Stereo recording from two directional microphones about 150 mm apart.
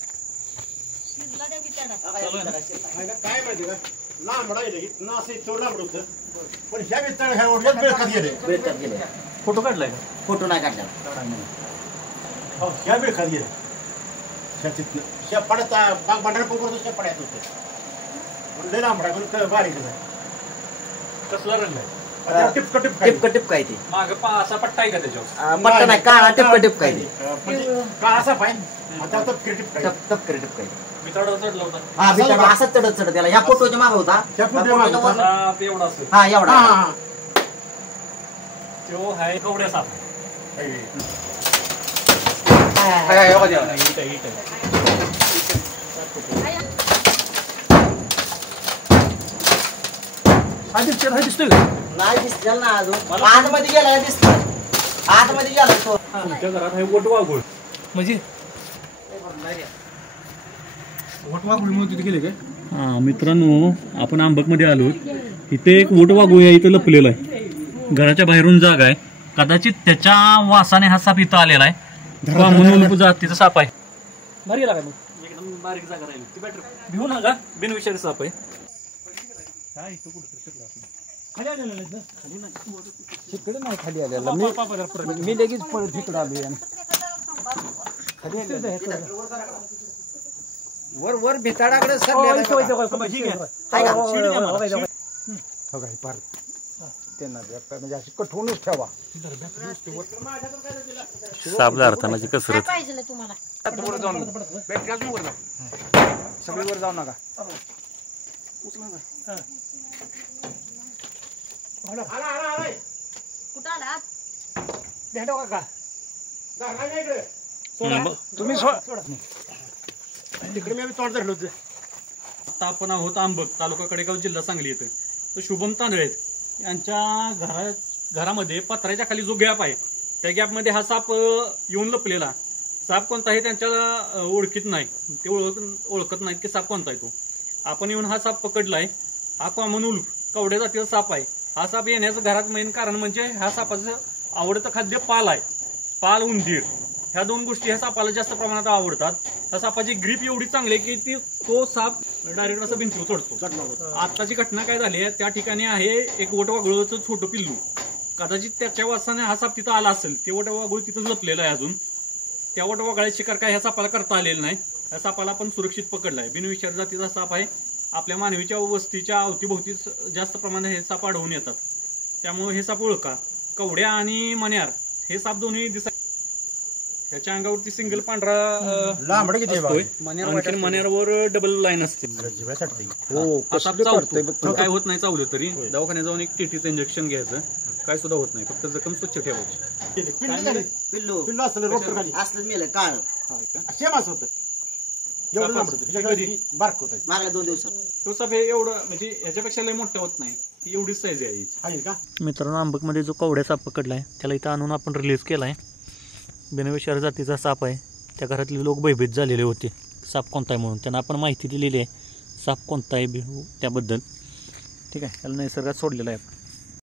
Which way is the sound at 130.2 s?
25° right (ahead or behind).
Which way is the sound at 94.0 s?
25° right (ahead or behind).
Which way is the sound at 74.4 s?
35° right (ahead or behind).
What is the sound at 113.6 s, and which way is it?
Cricket, 10° left (ahead or behind).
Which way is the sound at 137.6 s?
25° right (ahead or behind).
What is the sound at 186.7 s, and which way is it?
Speech, 25° right (ahead or behind).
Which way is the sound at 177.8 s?
25° right (ahead or behind).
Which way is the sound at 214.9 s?
20° right (ahead or behind).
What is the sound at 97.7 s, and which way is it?
Cricket, 20° right (ahead or behind).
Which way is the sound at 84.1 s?
35° right (ahead or behind).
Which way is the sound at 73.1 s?
Centre (ahead or behind).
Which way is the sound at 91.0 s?
80° left.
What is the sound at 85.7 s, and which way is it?
Speech, 20° right (ahead or behind).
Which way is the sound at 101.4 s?
25° left (ahead or behind).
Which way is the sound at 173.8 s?
25° right (ahead or behind).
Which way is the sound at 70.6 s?
15° left (ahead or behind).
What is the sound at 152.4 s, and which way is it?
Speech, 30° right (ahead or behind).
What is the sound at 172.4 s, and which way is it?
Speech, 25° right (ahead or behind).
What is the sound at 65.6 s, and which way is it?
Speech, 45° left (ahead or behind).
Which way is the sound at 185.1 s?
25° right (ahead or behind).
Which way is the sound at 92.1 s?
70° left (ahead or behind).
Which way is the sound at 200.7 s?
25° right (ahead or behind).